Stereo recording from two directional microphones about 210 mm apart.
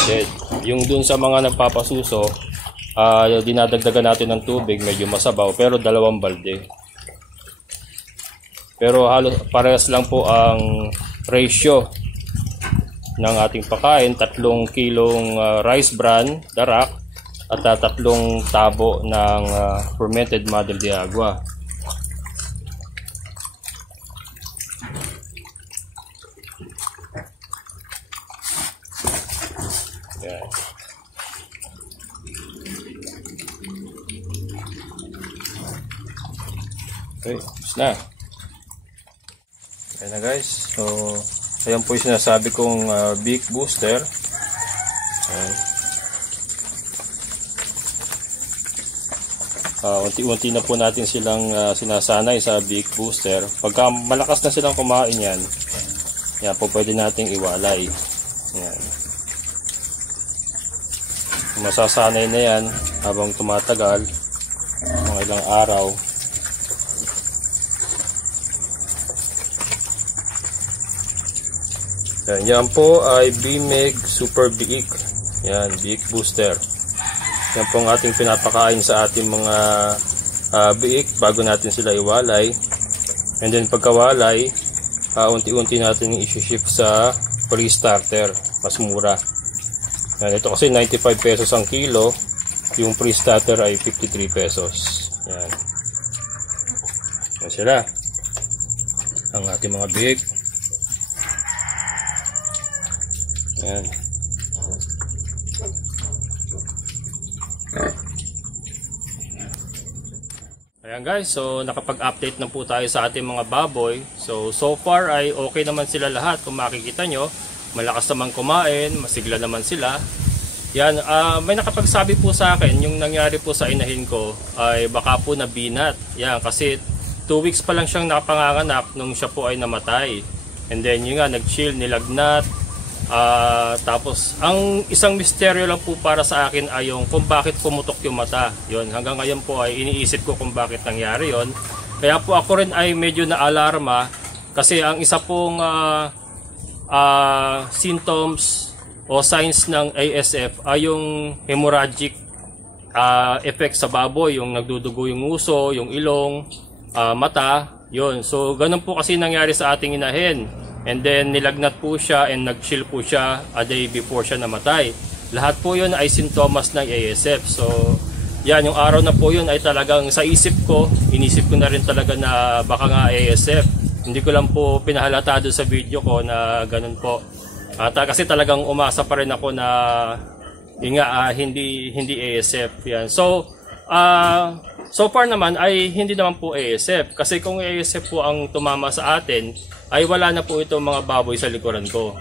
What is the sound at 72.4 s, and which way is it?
Speech, 15° right (ahead or behind).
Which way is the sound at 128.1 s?
Centre (ahead or behind).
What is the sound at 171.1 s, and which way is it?
Speech, centre (ahead or behind).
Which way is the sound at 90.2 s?
15° right (ahead or behind).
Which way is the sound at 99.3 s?
10° right (ahead or behind).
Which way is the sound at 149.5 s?
Centre (ahead or behind).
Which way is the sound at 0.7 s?
5° right (ahead or behind).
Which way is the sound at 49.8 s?
5° right (ahead or behind).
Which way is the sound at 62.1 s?
15° right (ahead or behind).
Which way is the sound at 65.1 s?
15° right (ahead or behind).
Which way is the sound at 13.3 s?
5° right (ahead or behind).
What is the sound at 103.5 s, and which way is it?
Bird, 15° right (ahead or behind).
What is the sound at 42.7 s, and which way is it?
Speech, 5° right (ahead or behind).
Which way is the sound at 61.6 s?
15° right (ahead or behind).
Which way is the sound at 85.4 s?
15° right (ahead or behind).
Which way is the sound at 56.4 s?
10° right (ahead or behind).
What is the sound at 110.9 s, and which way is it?
Speech, centre (ahead or behind).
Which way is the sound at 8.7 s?
5° right (ahead or behind).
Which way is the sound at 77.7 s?
15° right (ahead or behind).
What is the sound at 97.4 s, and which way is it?
Speech, 5° right (ahead or behind).